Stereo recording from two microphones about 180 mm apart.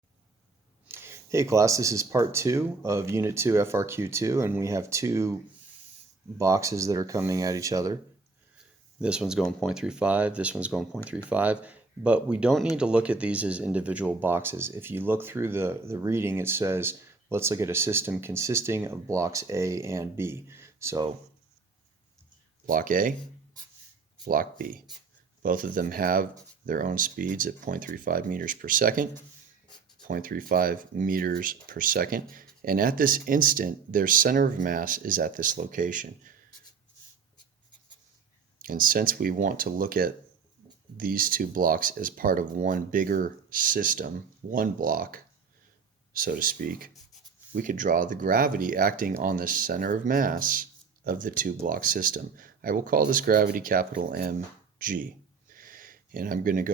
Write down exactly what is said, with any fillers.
Hey class, this is part two of Unit two F R Q two, and we have two boxes that are coming at each other. This one's going zero point three five, this one's going zero point three five, but we don't need to look at these as individual boxes. If you look through the, the reading, it says, let's look at a system consisting of blocks A and B. So block A, block B. Both of them have their own speeds at zero point three five meters per second. zero point three five meters per second, and at this instant their center of mass is at this location. And since we want to look at these two blocks as part of one bigger system, one block so to speak, we could draw the gravity acting on the center of mass of the two block system. I will call this gravity capital M G, and I'm going to go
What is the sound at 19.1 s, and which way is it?
Speech, 15° right (ahead or behind).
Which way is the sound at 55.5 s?
50° right (ahead or behind).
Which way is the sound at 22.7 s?
50° right (ahead or behind).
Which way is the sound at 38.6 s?
50° right (ahead or behind).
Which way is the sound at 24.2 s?
50° right (ahead or behind).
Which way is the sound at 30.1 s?
50° right (ahead or behind).